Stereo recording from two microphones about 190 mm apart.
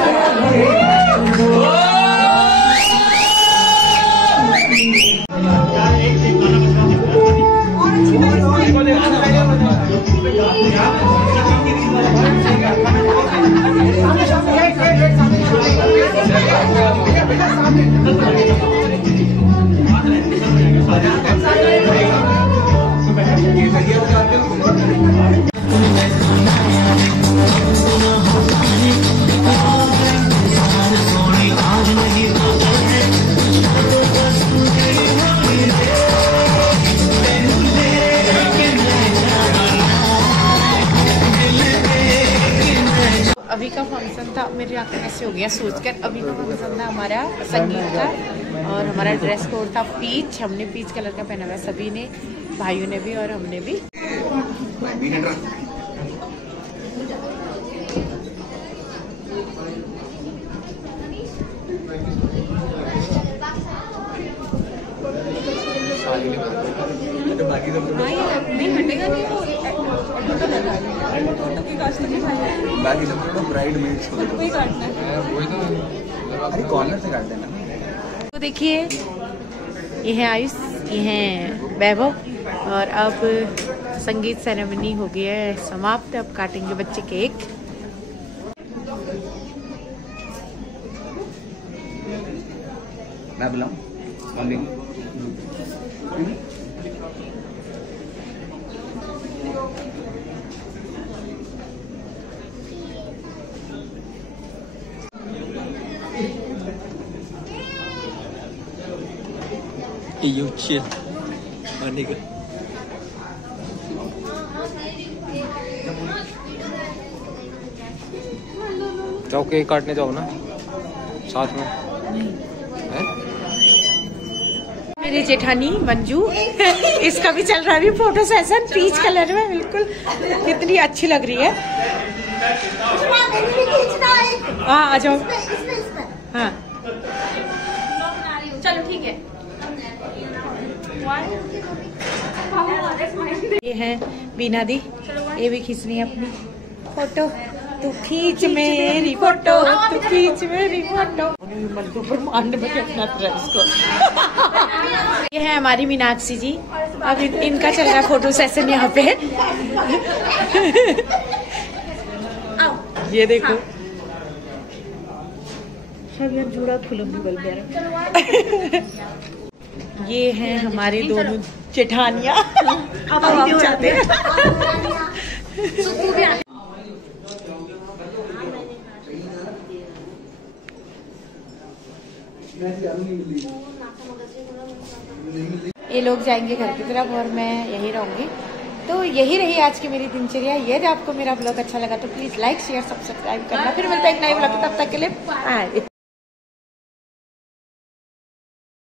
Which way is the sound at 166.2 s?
40° left (ahead or behind).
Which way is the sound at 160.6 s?
5° right (ahead or behind).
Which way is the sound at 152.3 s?
10° right (ahead or behind).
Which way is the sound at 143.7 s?
5° right (ahead or behind).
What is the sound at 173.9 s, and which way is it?
Speech, 5° right (ahead or behind).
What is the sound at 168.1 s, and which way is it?
A woman's voice, centre (ahead or behind).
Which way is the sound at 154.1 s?
15° right (ahead or behind).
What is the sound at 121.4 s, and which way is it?
A woman's voice, centre (ahead or behind).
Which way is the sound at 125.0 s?
5° right (ahead or behind).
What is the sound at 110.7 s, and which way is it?
Speech, 25° right (ahead or behind).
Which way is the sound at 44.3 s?
5° right (ahead or behind).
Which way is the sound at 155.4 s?
Centre (ahead or behind).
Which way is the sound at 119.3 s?
5° right (ahead or behind).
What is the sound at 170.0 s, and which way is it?
A woman's voice, 5° right (ahead or behind).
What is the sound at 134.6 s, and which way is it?
Speech, centre (ahead or behind).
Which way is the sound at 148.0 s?
10° right (ahead or behind).